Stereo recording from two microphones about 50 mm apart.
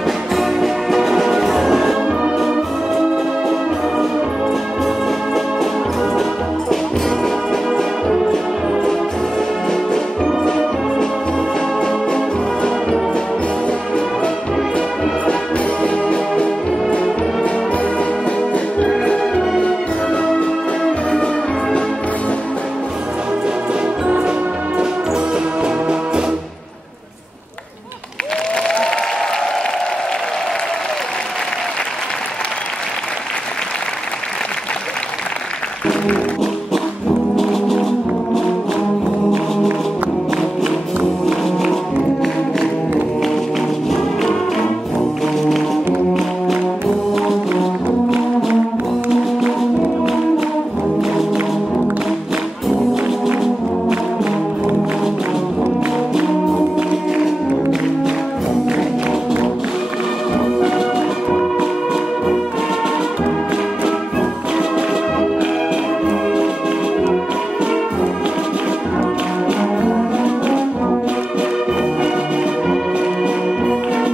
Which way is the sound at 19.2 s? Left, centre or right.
Centre.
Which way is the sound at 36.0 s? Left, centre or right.
Left.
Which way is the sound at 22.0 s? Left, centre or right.
Left.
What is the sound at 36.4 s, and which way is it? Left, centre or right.
Music, centre.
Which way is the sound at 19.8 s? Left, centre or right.
Left.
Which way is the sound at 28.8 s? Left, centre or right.
Centre.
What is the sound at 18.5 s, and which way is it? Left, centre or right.
Music, left.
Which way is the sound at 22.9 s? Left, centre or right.
Centre.